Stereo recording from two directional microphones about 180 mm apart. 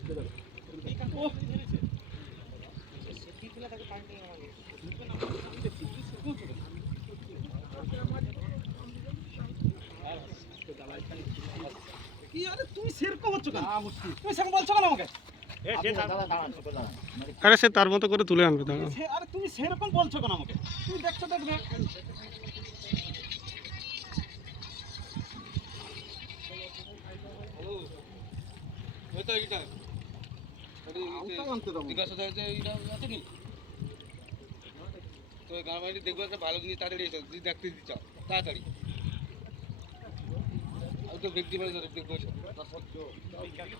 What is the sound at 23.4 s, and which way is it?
Music, 65° right (ahead or behind).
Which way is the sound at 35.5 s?
60° right (ahead or behind).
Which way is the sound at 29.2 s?
45° right (ahead or behind).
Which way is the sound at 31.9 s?
65° right (ahead or behind).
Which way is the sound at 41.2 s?
60° right (ahead or behind).